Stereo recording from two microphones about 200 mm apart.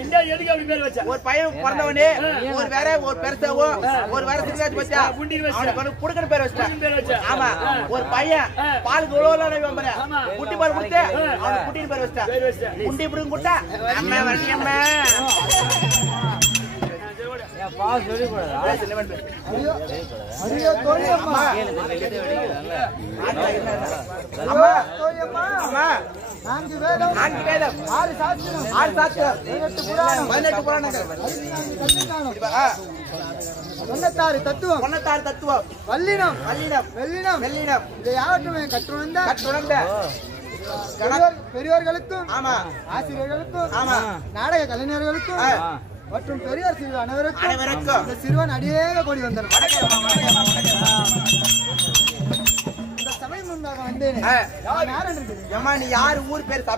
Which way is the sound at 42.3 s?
15° left (ahead or behind).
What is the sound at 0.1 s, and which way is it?
A man's voice, 20° left (ahead or behind).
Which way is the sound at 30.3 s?
20° left (ahead or behind).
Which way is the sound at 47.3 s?
15° left (ahead or behind).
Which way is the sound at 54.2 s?
15° left (ahead or behind).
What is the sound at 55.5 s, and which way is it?
A man's voice, 15° left (ahead or behind).